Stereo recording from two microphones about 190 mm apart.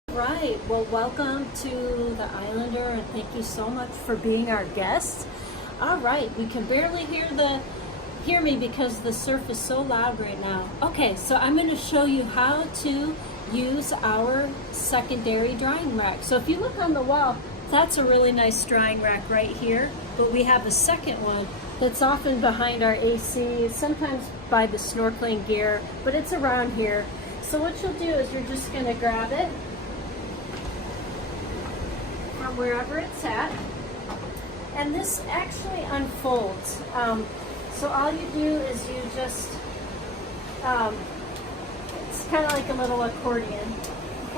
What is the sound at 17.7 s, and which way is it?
A woman's voice, 25° left (ahead or behind).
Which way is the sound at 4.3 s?
15° left (ahead or behind).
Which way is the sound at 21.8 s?
25° left (ahead or behind).